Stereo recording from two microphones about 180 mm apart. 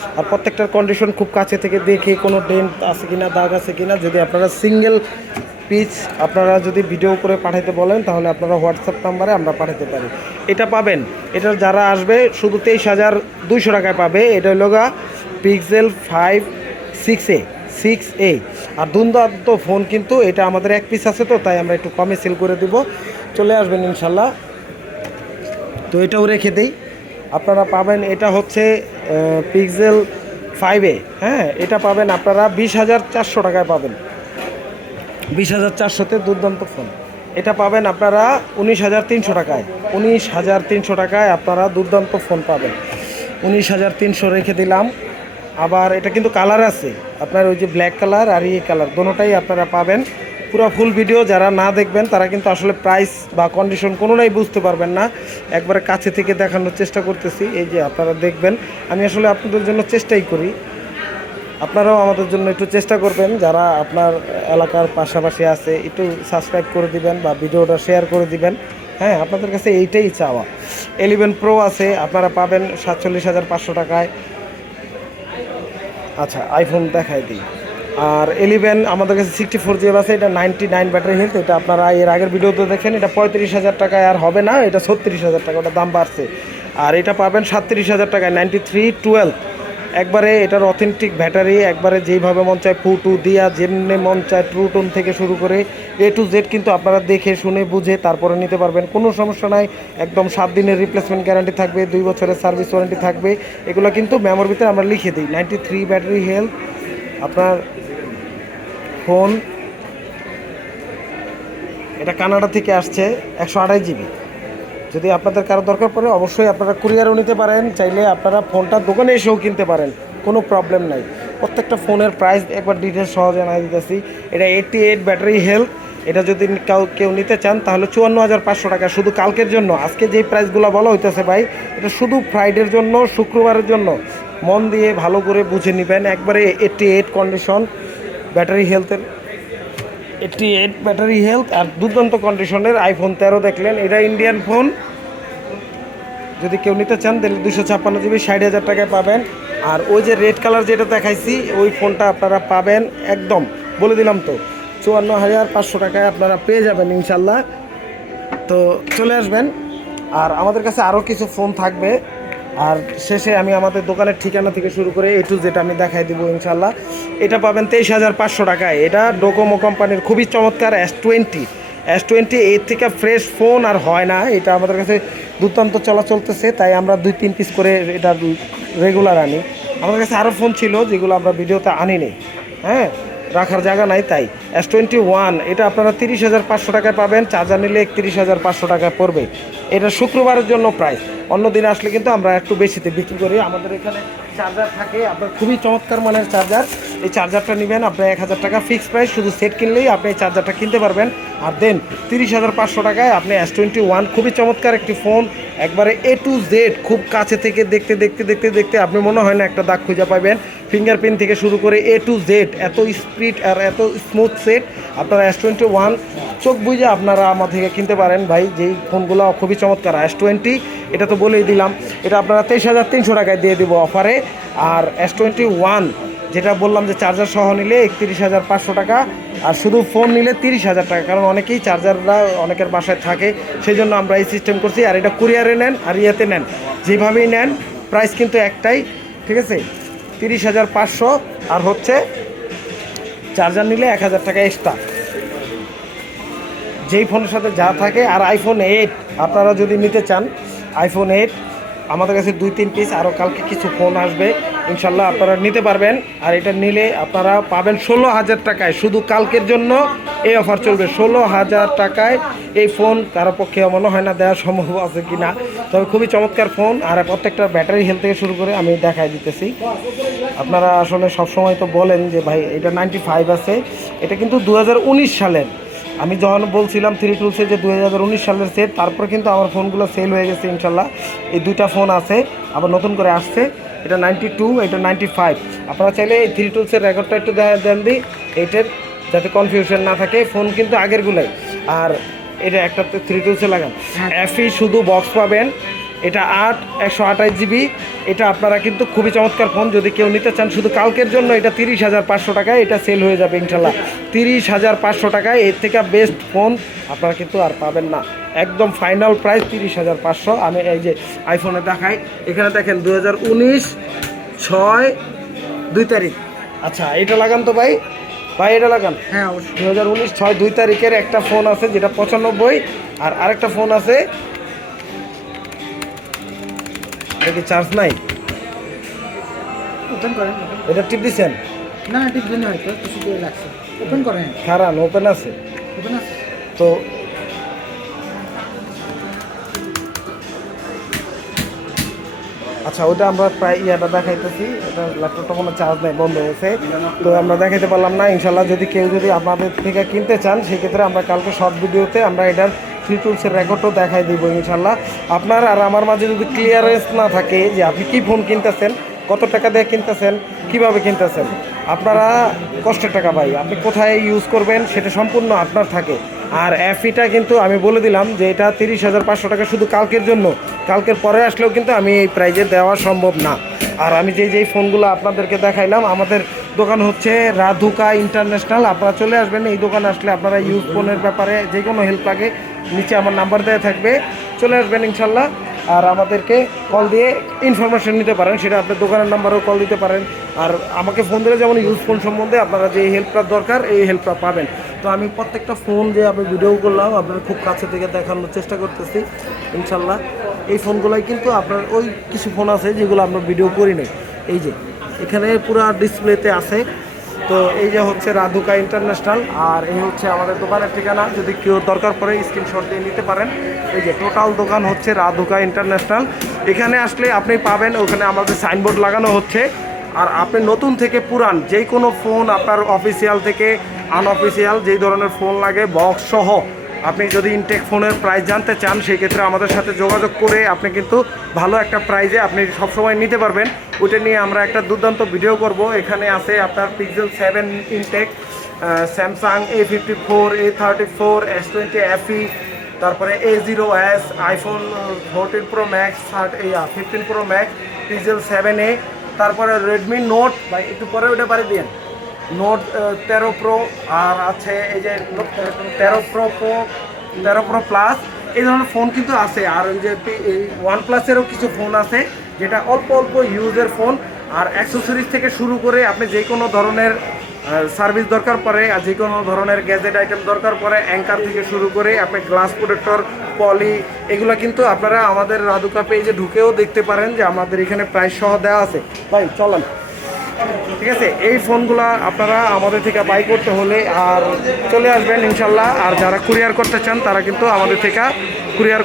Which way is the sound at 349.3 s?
15° right (ahead or behind).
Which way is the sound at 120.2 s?
20° right (ahead or behind).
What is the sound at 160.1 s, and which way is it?
Speech, 10° right (ahead or behind).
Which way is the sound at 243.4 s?
10° right (ahead or behind).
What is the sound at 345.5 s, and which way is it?
A man's voice, 10° right (ahead or behind).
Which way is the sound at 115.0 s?
5° right (ahead or behind).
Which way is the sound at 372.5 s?
5° right (ahead or behind).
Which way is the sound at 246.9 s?
10° right (ahead or behind).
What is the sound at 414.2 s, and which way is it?
Speech, centre (ahead or behind).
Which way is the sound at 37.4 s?
5° right (ahead or behind).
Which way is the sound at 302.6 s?
5° right (ahead or behind).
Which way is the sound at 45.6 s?
10° right (ahead or behind).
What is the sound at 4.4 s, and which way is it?
A man's voice, 20° right (ahead or behind).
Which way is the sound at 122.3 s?
5° left (ahead or behind).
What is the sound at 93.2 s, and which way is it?
A man's voice, 5° right (ahead or behind).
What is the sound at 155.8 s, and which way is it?
A man's voice, 50° right (ahead or behind).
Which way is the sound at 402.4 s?
15° right (ahead or behind).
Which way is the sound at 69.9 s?
10° right (ahead or behind).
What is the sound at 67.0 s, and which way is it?
A man's voice, 20° right (ahead or behind).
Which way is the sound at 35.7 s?
25° right (ahead or behind).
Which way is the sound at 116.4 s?
20° right (ahead or behind).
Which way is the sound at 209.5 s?
5° right (ahead or behind).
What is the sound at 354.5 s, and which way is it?
Speech, 15° right (ahead or behind).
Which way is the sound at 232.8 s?
Centre (ahead or behind).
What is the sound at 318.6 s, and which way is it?
Speech, 10° right (ahead or behind).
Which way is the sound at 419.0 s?
5° left (ahead or behind).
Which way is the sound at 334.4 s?
10° right (ahead or behind).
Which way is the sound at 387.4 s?
10° right (ahead or behind).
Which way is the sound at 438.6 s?
5° right (ahead or behind).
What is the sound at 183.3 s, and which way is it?
A man's voice, 5° right (ahead or behind).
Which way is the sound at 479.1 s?
20° right (ahead or behind).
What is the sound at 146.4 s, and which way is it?
Speech, 5° right (ahead or behind).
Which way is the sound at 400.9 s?
20° right (ahead or behind).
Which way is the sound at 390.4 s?
15° right (ahead or behind).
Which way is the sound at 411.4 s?
Centre (ahead or behind).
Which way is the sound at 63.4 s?
20° right (ahead or behind).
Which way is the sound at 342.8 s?
15° left (ahead or behind).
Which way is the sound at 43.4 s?
55° right (ahead or behind).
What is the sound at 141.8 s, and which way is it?
Speech, 5° right (ahead or behind).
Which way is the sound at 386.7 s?
20° left (ahead or behind).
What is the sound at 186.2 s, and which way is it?
Speech, 5° right (ahead or behind).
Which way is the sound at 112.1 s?
Centre (ahead or behind).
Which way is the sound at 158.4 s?
60° right (ahead or behind).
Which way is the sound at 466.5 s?
5° right (ahead or behind).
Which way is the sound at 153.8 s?
10° right (ahead or behind).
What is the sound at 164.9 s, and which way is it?
A man's voice, 25° right (ahead or behind).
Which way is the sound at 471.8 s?
5° right (ahead or behind).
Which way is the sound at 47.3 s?
10° right (ahead or behind).